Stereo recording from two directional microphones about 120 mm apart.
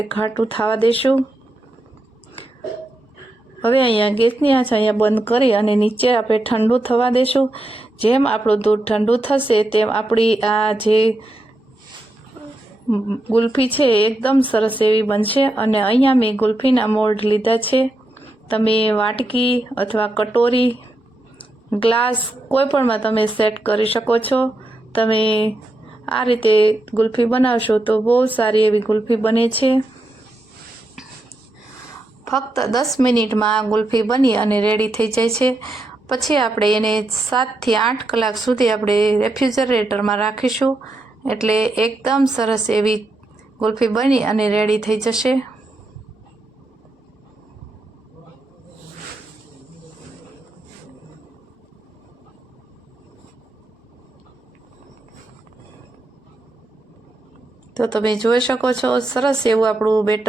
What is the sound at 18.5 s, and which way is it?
Speech, 50° left (ahead or behind).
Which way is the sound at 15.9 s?
50° left (ahead or behind).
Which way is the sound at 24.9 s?
50° left (ahead or behind).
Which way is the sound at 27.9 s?
15° left (ahead or behind).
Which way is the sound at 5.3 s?
55° left (ahead or behind).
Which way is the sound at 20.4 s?
50° left (ahead or behind).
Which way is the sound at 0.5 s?
45° left (ahead or behind).